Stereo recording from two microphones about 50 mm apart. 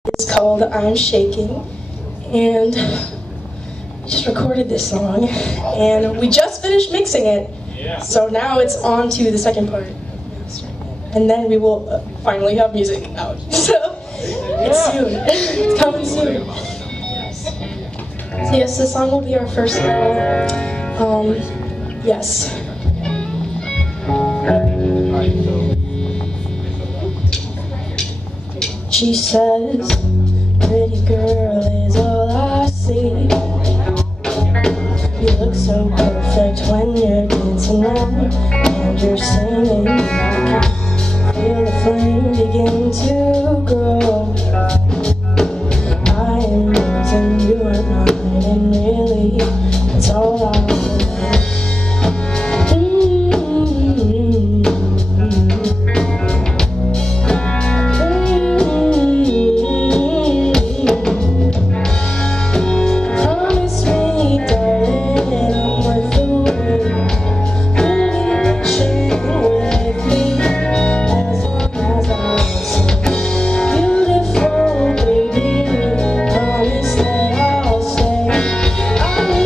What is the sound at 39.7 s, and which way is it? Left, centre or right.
Music, centre.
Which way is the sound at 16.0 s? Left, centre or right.
Centre.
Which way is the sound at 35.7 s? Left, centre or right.
Left.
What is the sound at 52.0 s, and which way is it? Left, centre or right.
Music, centre.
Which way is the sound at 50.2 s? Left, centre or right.
Centre.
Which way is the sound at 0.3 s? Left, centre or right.
Centre.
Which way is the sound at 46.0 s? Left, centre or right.
Centre.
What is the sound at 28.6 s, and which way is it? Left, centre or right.
Music, centre.